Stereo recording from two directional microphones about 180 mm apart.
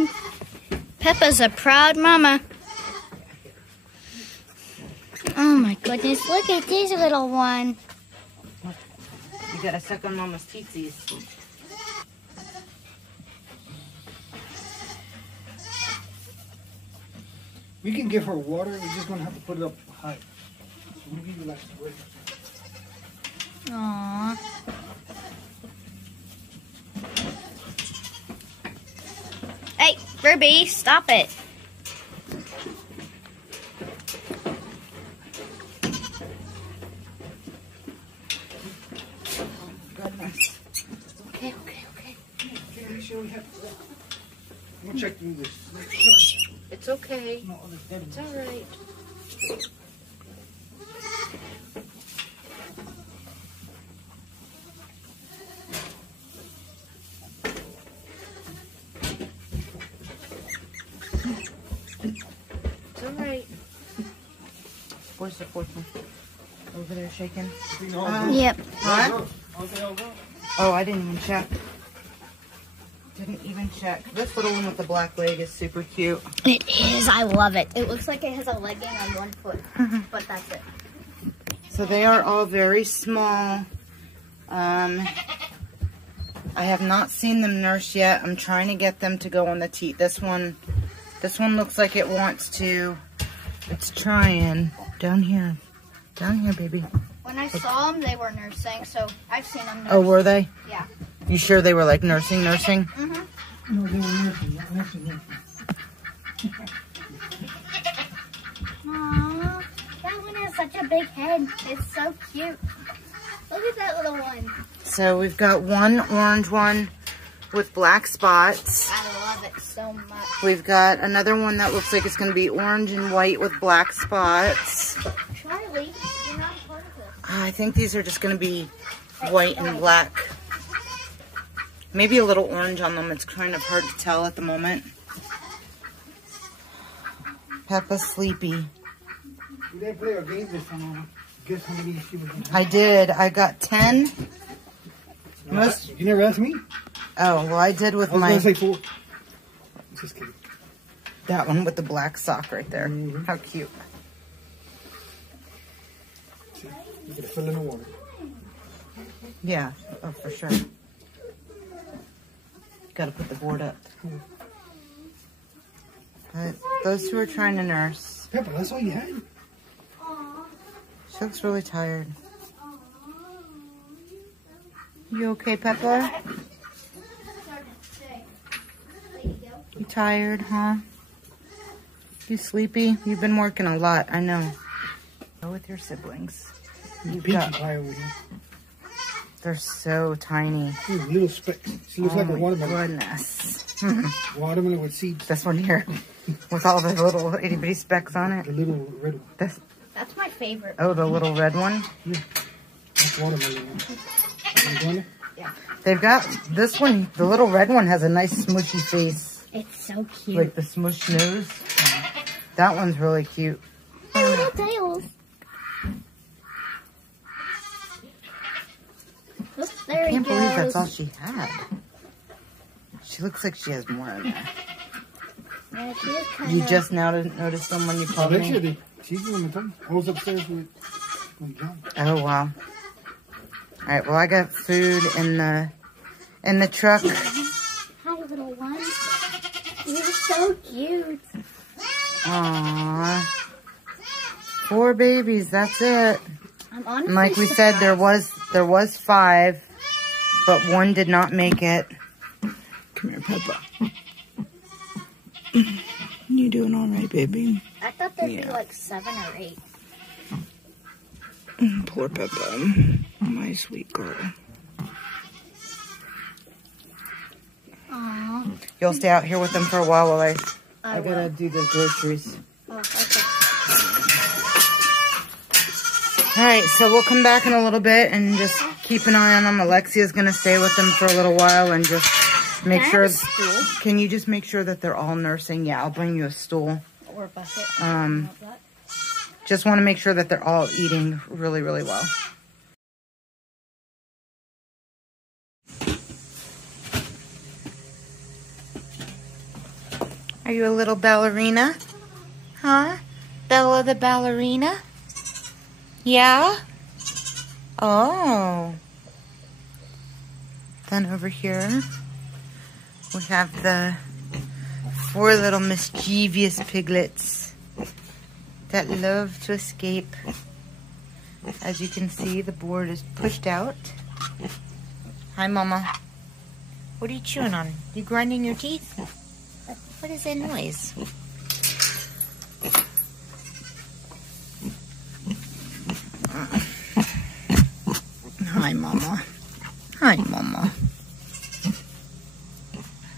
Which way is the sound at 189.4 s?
20° right (ahead or behind).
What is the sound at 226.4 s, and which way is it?
Speech, 25° right (ahead or behind).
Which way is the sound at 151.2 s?
30° right (ahead or behind).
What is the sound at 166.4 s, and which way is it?
Speech, 25° right (ahead or behind).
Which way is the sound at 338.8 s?
Centre (ahead or behind).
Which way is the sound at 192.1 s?
15° right (ahead or behind).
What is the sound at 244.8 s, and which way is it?
Speech, 20° right (ahead or behind).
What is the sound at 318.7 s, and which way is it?
Speech, centre (ahead or behind).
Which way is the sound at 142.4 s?
25° right (ahead or behind).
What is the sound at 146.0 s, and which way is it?
Speech, 40° right (ahead or behind).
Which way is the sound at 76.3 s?
40° right (ahead or behind).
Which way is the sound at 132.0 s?
30° right (ahead or behind).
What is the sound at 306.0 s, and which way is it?
Speech, 5° left (ahead or behind).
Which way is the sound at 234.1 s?
20° right (ahead or behind).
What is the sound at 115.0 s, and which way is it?
Speech, 25° right (ahead or behind).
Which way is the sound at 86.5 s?
35° right (ahead or behind).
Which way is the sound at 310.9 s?
15° left (ahead or behind).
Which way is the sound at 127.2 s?
25° right (ahead or behind).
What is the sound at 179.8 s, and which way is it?
Speech, 25° right (ahead or behind).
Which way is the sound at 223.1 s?
25° right (ahead or behind).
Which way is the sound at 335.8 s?
5° left (ahead or behind).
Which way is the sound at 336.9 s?
5° left (ahead or behind).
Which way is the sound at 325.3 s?
Centre (ahead or behind).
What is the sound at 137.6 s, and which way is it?
Speech, 35° right (ahead or behind).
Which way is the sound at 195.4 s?
20° right (ahead or behind).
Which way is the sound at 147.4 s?
25° right (ahead or behind).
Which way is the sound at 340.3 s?
25° left (ahead or behind).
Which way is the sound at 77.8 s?
15° left (ahead or behind).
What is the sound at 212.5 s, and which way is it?
Speech, 15° right (ahead or behind).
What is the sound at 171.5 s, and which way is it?
Speech, 30° right (ahead or behind).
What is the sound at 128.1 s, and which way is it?
Speech, 30° right (ahead or behind).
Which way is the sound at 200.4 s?
30° right (ahead or behind).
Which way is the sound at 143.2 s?
35° right (ahead or behind).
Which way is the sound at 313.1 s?
5° left (ahead or behind).